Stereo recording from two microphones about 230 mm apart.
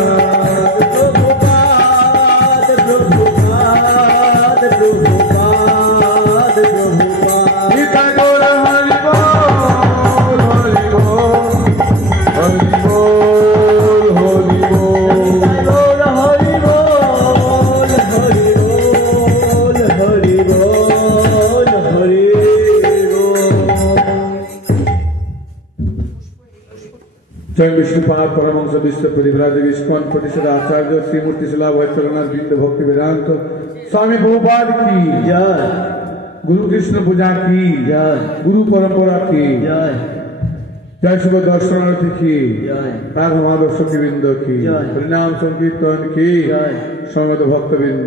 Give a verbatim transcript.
स्वयं विष्णुपाद परमहंस विश्व परिव्राज इस्कॉन प्रतिष्ठित आचार्य श्रीमूर्ति शिला वैचलनाथ बिंद भक्ति वेदांत स्वामी प्रभुपाद की जय। गुरु कृष्ण पूजा की जय। गुरु परंपरा की जय। जय शुभ दर्शनार्थी की जय। राधा माधव सखी बिंद की जय। हरिनाम संकीर्तन की जय। समस्त भक्त बिंद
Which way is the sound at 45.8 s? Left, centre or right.
Left.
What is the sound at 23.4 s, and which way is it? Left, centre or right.
Music, left.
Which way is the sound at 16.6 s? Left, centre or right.
Centre.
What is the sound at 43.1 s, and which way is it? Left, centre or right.
A man's voice, left.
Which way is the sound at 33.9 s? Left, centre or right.
Left.